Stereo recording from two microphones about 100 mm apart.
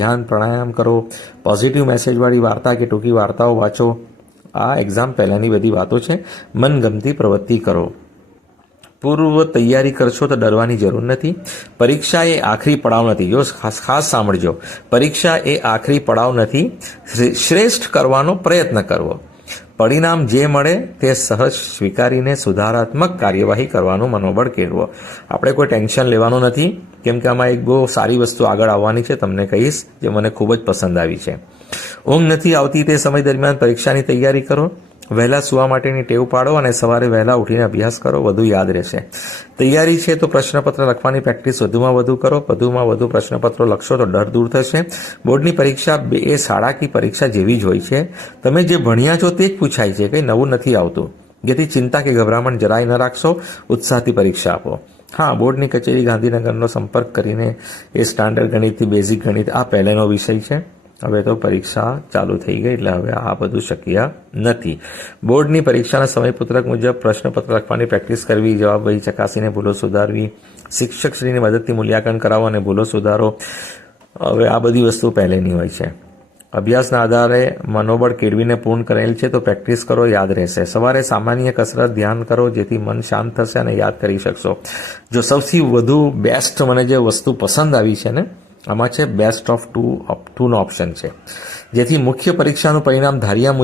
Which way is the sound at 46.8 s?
30° left (ahead or behind).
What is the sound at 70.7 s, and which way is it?
Speech, 25° left (ahead or behind).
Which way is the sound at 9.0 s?
20° left (ahead or behind).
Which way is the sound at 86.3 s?
40° left (ahead or behind).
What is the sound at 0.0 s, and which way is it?
Speech, 40° left (ahead or behind).